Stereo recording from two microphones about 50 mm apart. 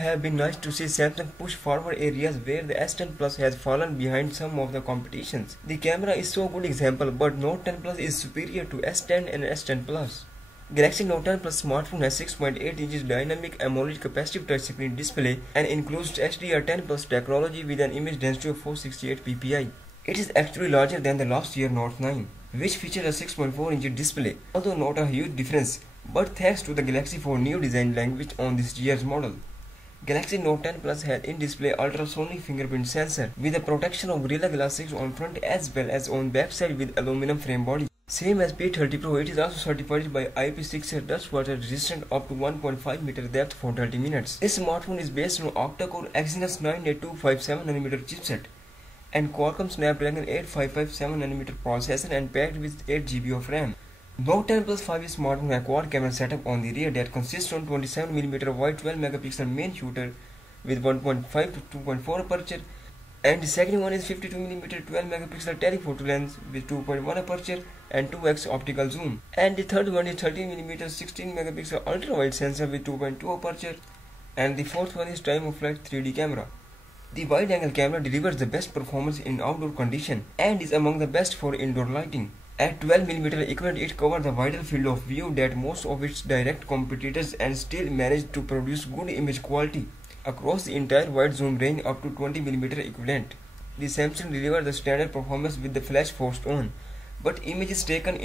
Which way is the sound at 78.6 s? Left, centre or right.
Centre.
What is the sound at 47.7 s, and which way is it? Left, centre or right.
Speech, centre.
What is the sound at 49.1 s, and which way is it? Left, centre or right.
Speech, centre.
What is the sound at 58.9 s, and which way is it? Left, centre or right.
Speech, centre.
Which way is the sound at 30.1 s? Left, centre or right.
Centre.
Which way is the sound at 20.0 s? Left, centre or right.
Centre.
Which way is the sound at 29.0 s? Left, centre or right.
Left.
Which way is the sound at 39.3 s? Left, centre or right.
Centre.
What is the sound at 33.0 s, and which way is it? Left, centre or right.
Speech, centre.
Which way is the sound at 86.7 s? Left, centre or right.
Centre.